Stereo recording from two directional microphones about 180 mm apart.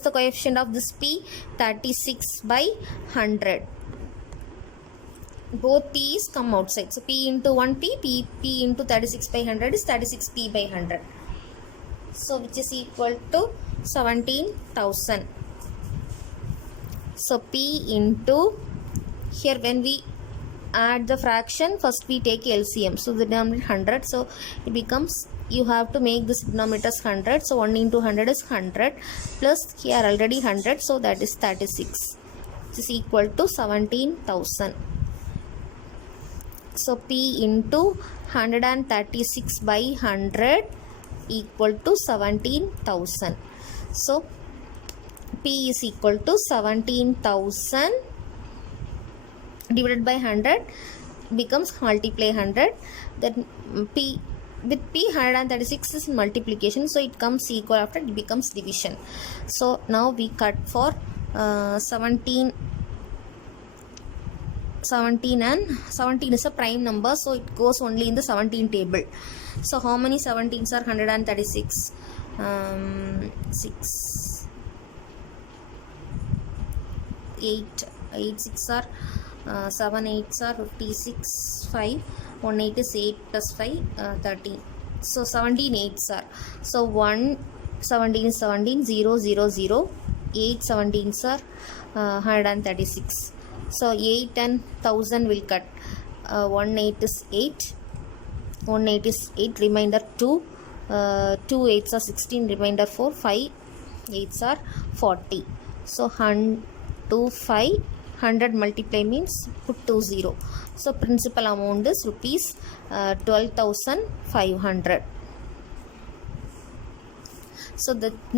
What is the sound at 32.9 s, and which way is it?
A woman's voice, 45° left (ahead or behind).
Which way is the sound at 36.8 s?
45° left (ahead or behind).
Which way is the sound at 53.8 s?
45° left (ahead or behind).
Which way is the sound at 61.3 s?
60° left (ahead or behind).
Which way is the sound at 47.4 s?
45° left (ahead or behind).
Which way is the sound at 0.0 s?
45° left (ahead or behind).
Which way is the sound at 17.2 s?
50° left (ahead or behind).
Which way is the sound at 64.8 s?
60° left (ahead or behind).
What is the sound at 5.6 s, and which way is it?
A woman's voice, 45° left (ahead or behind).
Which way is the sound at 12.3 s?
30° left (ahead or behind).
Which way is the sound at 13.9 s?
45° left (ahead or behind).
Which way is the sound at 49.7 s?
50° left (ahead or behind).